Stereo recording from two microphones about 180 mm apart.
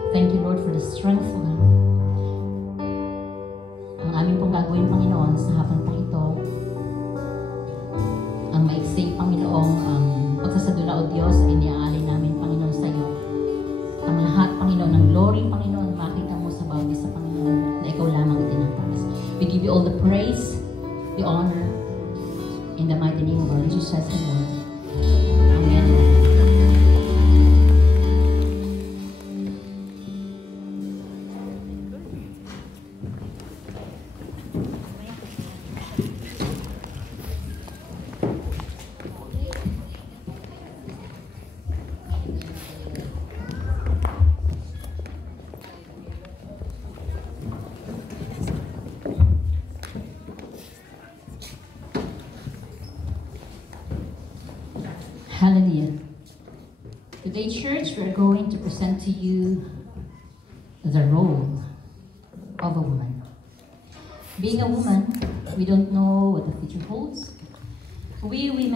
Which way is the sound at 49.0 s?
65° right (ahead or behind).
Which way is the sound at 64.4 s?
35° right (ahead or behind).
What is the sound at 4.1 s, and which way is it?
Music, 30° right (ahead or behind).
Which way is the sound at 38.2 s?
45° right (ahead or behind).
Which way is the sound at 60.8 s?
30° right (ahead or behind).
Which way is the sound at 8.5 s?
30° right (ahead or behind).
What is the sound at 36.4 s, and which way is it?
Boat, 60° right (ahead or behind).